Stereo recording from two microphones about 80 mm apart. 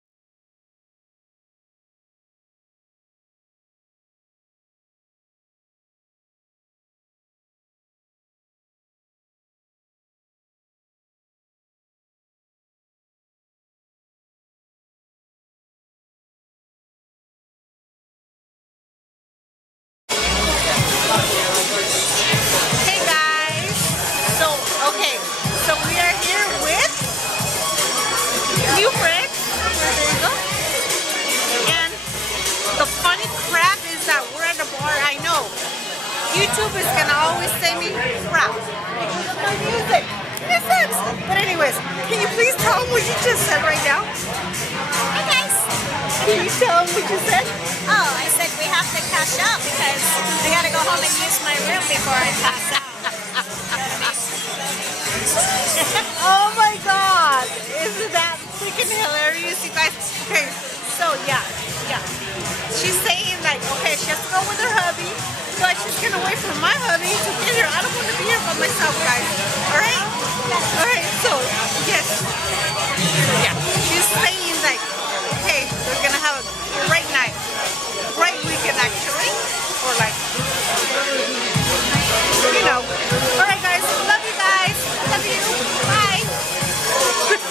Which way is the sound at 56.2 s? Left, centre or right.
Left.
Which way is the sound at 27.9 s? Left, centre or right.
Centre.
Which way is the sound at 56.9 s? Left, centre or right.
Left.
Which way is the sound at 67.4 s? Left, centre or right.
Centre.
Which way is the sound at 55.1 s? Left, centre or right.
Centre.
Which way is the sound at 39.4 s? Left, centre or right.
Centre.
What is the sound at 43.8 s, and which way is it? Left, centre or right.
Music, centre.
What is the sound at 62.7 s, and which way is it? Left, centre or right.
Speech, centre.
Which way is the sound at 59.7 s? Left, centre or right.
Centre.